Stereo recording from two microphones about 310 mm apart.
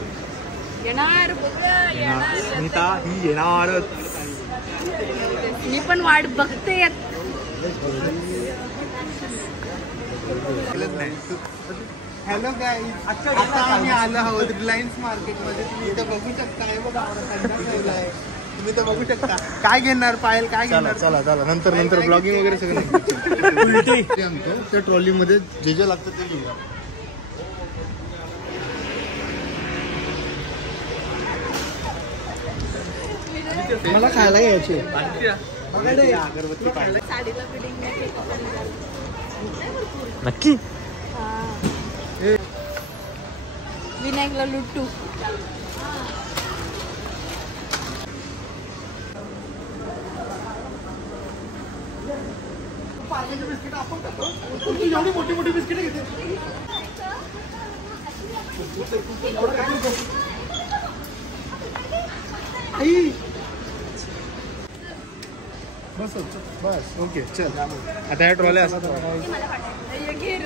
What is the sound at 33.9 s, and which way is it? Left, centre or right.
Speech, right.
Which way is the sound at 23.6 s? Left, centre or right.
Centre.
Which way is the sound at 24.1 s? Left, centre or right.
Left.